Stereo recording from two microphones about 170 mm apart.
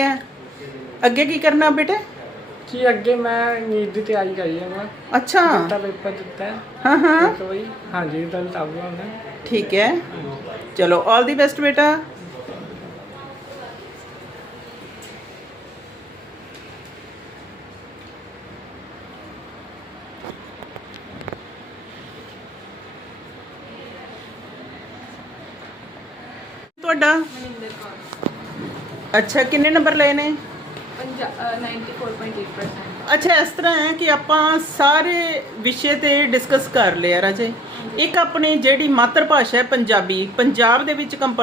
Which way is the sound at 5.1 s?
15° right (ahead or behind).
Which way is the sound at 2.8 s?
Centre (ahead or behind).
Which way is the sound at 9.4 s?
15° right (ahead or behind).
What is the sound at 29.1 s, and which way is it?
Female singing, 20° right (ahead or behind).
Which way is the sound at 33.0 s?
25° right (ahead or behind).